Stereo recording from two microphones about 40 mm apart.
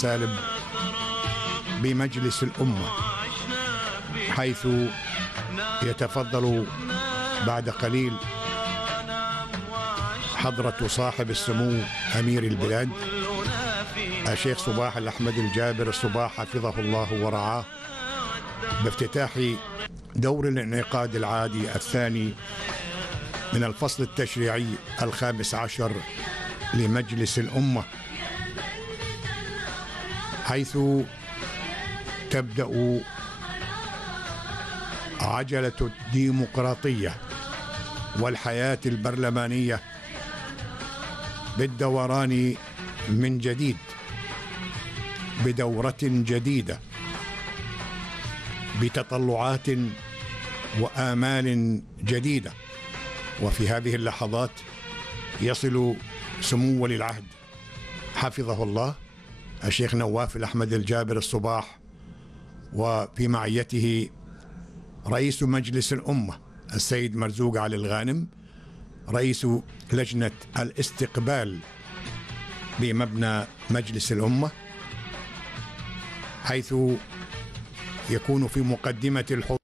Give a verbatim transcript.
سالم بمجلس الأمة، حيث يتفضل بعد قليل حضرة صاحب السمو أمير البلاد الشيخ صباح الأحمد الجابر الصباح حفظه الله ورعاه بافتتاح دور الانعقاد العادي الثاني من الفصل التشريعي الخامس عشر لمجلس الأمة، حيث تبدأ عجلة الديمقراطية والحياة البرلمانية بالدوران من جديد بدورة جديدة بتطلعات وآمال جديدة. وفي هذه اللحظات يصل سمو ولي العهد حفظه الله الشيخ نواف الأحمد الجابر الصباح وفي معيته رئيس مجلس الأمة السيد مرزوق علي الغانم رئيس لجنة الاستقبال بمبنى مجلس الأمة، حيث يكون في مقدمة الحضور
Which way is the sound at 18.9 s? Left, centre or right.
Centre.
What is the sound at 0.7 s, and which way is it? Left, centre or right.
Music, left.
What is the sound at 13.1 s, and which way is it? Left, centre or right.
Music, left.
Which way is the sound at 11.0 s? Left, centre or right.
Centre.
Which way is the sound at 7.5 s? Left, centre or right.
Centre.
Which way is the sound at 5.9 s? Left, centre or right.
Centre.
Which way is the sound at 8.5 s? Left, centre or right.
Left.